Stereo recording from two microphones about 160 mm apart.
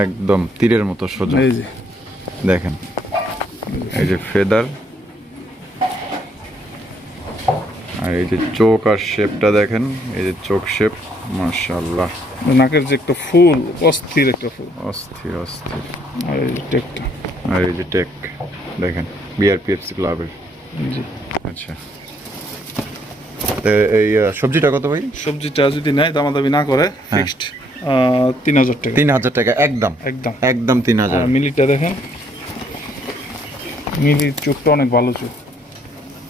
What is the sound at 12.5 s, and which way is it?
Speech, 90° left.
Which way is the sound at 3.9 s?
Centre (ahead or behind).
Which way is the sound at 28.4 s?
55° left (ahead or behind).